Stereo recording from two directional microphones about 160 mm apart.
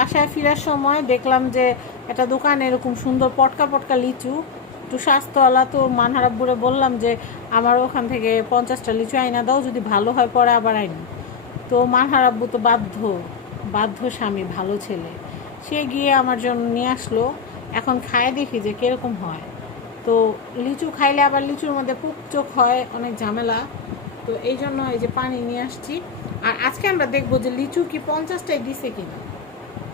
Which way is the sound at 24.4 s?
85° left.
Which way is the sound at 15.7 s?
55° left (ahead or behind).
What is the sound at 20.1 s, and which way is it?
A woman's voice, 55° left (ahead or behind).